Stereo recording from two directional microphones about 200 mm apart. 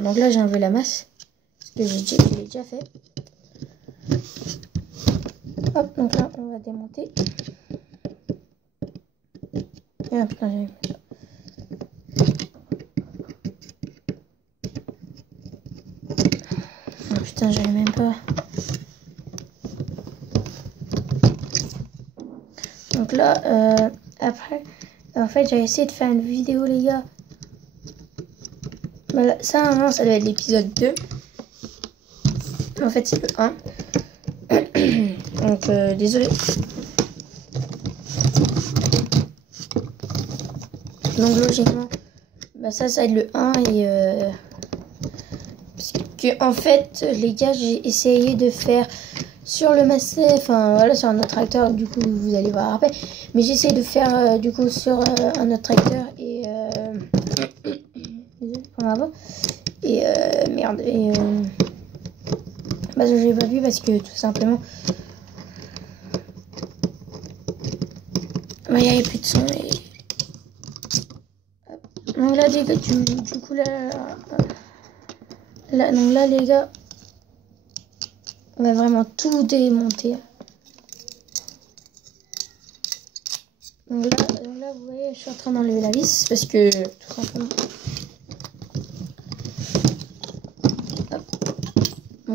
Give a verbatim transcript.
Donc là, j'ai enlevé la masse. Parce que j'ai déjà fait. Hop, donc là, on va démonter. Ah putain, j'ai mis ça. Oh putain, j'avais même pas. Donc là, euh, après, en fait, j'ai essayé de faire une vidéo, les gars. Voilà, ça, non, ça doit être l'épisode deux. En fait, c'est le un. Donc, euh, désolé. Donc, logiquement, bah, ça, ça va être le un. Et euh, parce que, en fait, les gars, j'ai essayé de faire sur le Massey, enfin, voilà, sur un autre tracteur. Du coup, vous allez voir après. Mais j'ai essayé de faire, euh, du coup, sur euh, un autre tracteur. Et, euh, et, euh, merde. Et, euh, bah, je l'ai pas vu parce que, tout simplement, il n'y avait plus de son. Et... Donc là, du, du, du coup, là, là, donc là, les gars, on va vraiment tout démonter. Donc là, donc là, vous voyez, je suis en train d'enlever la vis parce que, tout simplement,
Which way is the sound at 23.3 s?
30° left (ahead or behind).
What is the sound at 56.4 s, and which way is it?
Typing, 15° left (ahead or behind).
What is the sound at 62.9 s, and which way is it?
A woman's voice, 30° left (ahead or behind).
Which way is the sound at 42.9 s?
30° left (ahead or behind).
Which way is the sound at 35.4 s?
25° left (ahead or behind).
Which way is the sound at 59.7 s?
25° left (ahead or behind).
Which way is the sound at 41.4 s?
20° left (ahead or behind).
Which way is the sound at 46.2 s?
30° left (ahead or behind).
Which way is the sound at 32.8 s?
35° left (ahead or behind).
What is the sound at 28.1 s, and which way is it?
Patter, 20° left (ahead or behind).